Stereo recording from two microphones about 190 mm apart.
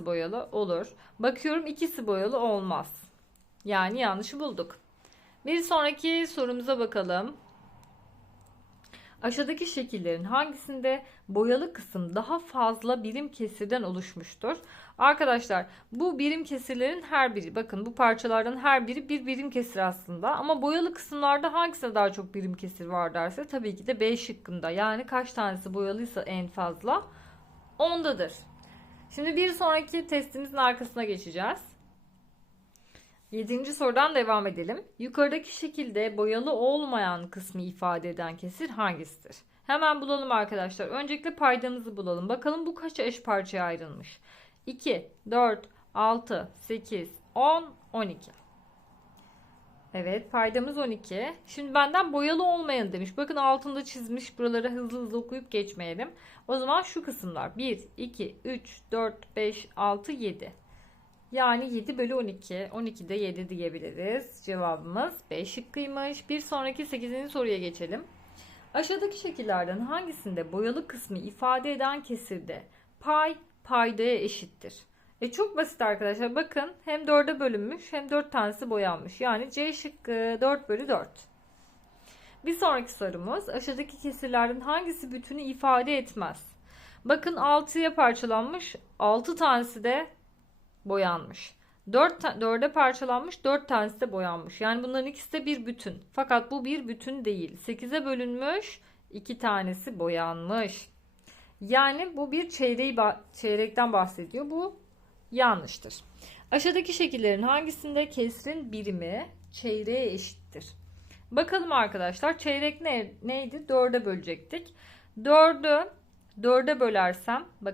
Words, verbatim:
boyalı olur. Bakıyorum ikisi boyalı olmaz. Yani yanlışı bulduk. Bir sonraki sorumuza bakalım. Aşağıdaki şekillerin hangisinde boyalı kısım daha fazla birim kesirden oluşmuştur? Arkadaşlar bu birim kesirlerin her biri, bakın bu parçalardan her biri bir birim kesir aslında. Ama boyalı kısımlarda hangisinde daha çok birim kesir var derse tabii ki de B şıkkında. Yani kaç tanesi boyalıysa en fazla ondadır. Şimdi bir sonraki testimizin arkasına geçeceğiz. yedinci sorudan devam edelim. Yukarıdaki şekilde boyalı olmayan kısmı ifade eden kesir hangisidir? Hemen bulalım arkadaşlar. Öncelikle paydamızı bulalım. Bakalım bu kaç eş parçaya ayrılmış? iki, dört, altı, sekiz, on, on iki. Evet, paydamız on iki. Şimdi benden boyalı olmayan demiş. Bakın altında çizmiş. Buraları hızlı hızlı okuyup geçmeyelim. O zaman şu kısımlar bir, iki, üç, dört, beş, altı, yedi. Yani yedi bölü on iki. on ikide yedi diyebiliriz. Cevabımız B şıkkıymış. Bir sonraki sekizinci soruya geçelim. Aşağıdaki şekillerden hangisinde boyalı kısmı ifade eden kesirde pay paydaya eşittir? E çok basit arkadaşlar. Bakın hem dörde bölünmüş hem dört tanesi boyanmış. Yani C şıkkı dört bölü dört. Bir sonraki sorumuz aşağıdaki kesirlerden hangisi bütünü ifade etmez? Bakın altıya parçalanmış. altı tanesi de boyanmış. dörde parçalanmış. dört tanesi de boyanmış. Yani bunların ikisi de bir bütün. Fakat bu bir bütün değil. sekize bölünmüş. iki tanesi boyanmış. Yani bu bir çeyreği, çeyrekten bahsediyor. Bu yanlıştır. Aşağıdaki şekillerin hangisinde kesrin birimi çeyreğe eşittir? Bakalım arkadaşlar. Çeyrek ne, neydi? dörde bölecektik. dördü dörde bölersem bakın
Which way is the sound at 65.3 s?
5° right (ahead or behind).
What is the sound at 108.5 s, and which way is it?
A woman's voice, 5° left (ahead or behind).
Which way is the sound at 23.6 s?
5° right (ahead or behind).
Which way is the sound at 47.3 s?
5° left (ahead or behind).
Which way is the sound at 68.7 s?
30° left (ahead or behind).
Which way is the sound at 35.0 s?
5° left (ahead or behind).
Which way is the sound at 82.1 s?
Centre (ahead or behind).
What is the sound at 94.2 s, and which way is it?
A woman's voice, 10° right (ahead or behind).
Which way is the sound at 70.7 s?
10° left (ahead or behind).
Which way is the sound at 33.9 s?
Centre (ahead or behind).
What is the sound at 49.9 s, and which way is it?
A woman's voice, 15° left (ahead or behind).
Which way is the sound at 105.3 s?
10° right (ahead or behind).